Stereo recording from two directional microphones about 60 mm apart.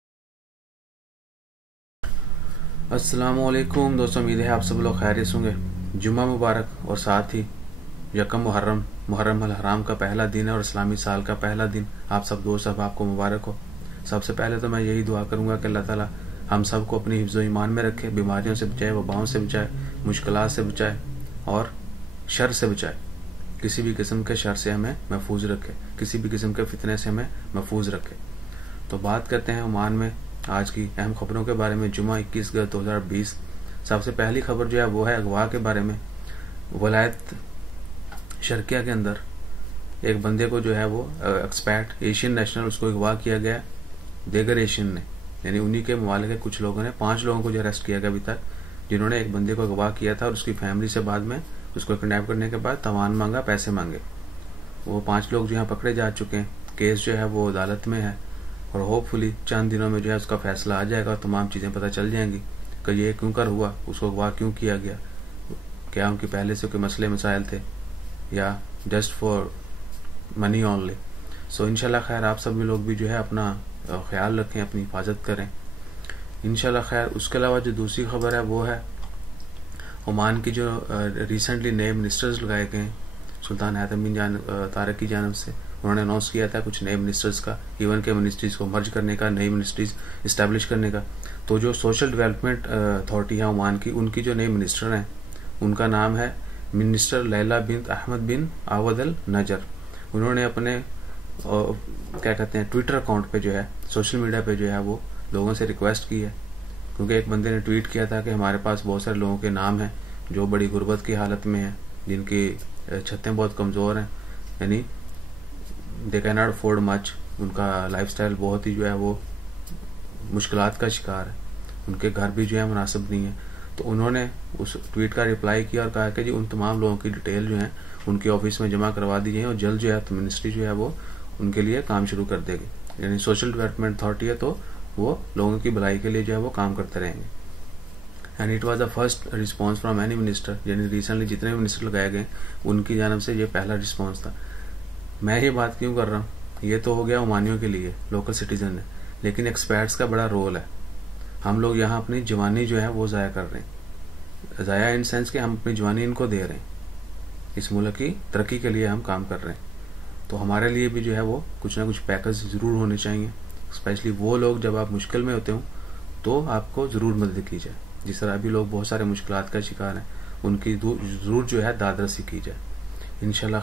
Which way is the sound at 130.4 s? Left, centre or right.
Right.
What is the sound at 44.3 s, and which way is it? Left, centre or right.
Speech, right.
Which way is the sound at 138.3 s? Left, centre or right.
Right.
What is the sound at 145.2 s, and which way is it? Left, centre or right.
Speech, right.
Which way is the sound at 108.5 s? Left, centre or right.
Right.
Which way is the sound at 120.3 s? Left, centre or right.
Right.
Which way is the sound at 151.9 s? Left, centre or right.
Right.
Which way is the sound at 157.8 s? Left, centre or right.
Right.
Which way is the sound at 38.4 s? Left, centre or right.
Right.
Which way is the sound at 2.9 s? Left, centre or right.
Right.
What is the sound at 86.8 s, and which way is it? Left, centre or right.
Speech, right.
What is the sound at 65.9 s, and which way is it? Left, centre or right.
Speech, right.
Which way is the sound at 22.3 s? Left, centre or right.
Right.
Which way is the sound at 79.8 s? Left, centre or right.
Right.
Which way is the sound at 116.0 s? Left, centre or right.
Right.